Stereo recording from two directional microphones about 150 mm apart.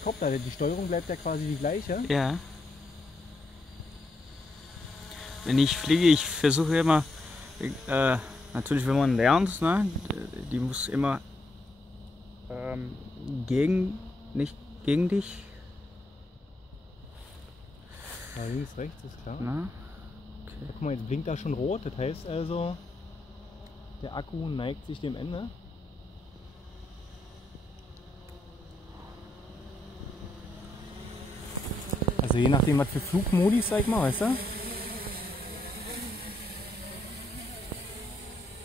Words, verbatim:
Hoppla, die Steuerung bleibt ja quasi die gleiche. Ja. Wenn ich fliege, ich versuche immer, äh, natürlich wenn man lernt, ne, die muss immer ähm, gegen, nicht gegen dich. Ja, links, rechts ist klar. Na? Okay. Guck mal, jetzt blinkt da schon rot, das heißt also, der Akku neigt sich dem Ende. Also je nachdem, was für Flugmodis, sag ich mal, weißt du?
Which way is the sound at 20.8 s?
50° left (ahead or behind).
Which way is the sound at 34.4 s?
80° right.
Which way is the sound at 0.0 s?
55° left (ahead or behind).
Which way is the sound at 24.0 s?
30° left (ahead or behind).